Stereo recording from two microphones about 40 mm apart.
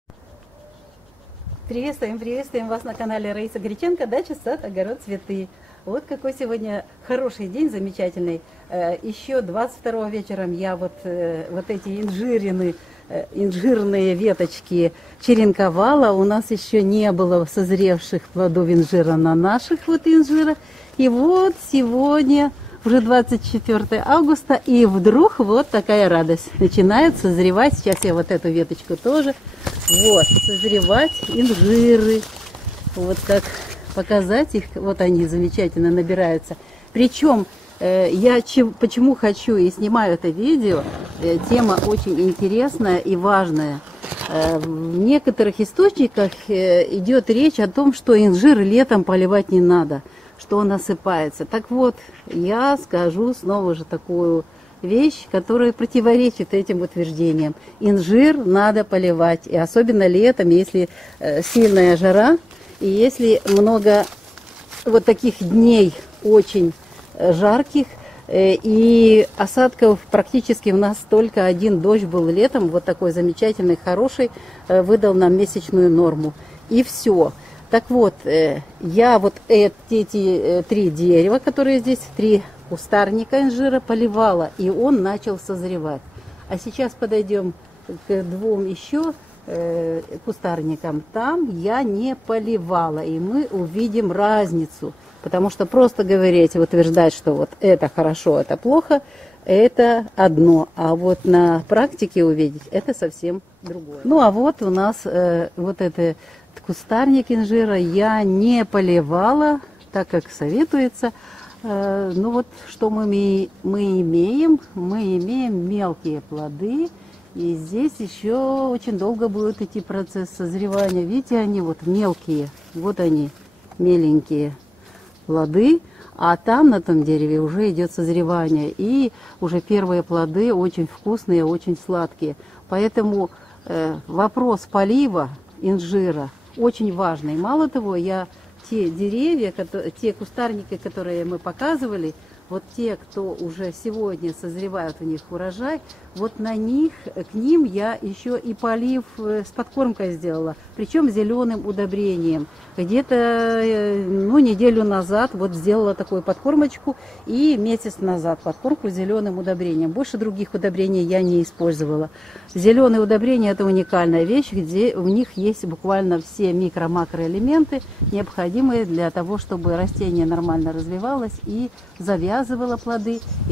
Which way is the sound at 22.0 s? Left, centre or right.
Centre.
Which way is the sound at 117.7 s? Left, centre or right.
Centre.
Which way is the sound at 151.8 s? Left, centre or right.
Centre.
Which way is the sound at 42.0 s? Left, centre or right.
Centre.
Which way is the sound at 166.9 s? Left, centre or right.
Left.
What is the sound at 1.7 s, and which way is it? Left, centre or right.
Speech, centre.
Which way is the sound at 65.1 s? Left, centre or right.
Centre.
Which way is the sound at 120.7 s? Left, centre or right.
Centre.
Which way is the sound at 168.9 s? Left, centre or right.
Left.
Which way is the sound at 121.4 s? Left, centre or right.
Centre.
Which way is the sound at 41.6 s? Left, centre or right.
Left.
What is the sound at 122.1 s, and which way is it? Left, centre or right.
Speech, centre.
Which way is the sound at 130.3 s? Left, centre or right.
Centre.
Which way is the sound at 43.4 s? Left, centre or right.
Centre.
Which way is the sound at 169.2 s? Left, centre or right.
Centre.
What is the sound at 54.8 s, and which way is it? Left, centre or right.
Speech, centre.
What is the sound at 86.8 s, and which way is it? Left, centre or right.
Speech, centre.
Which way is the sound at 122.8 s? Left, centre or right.
Centre.